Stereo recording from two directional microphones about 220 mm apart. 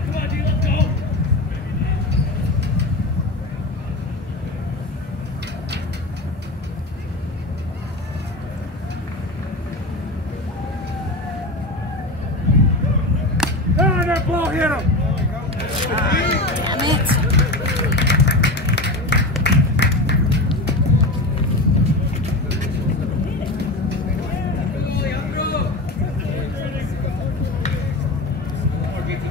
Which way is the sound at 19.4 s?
50° left (ahead or behind).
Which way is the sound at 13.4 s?
5° right (ahead or behind).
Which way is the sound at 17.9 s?
50° left (ahead or behind).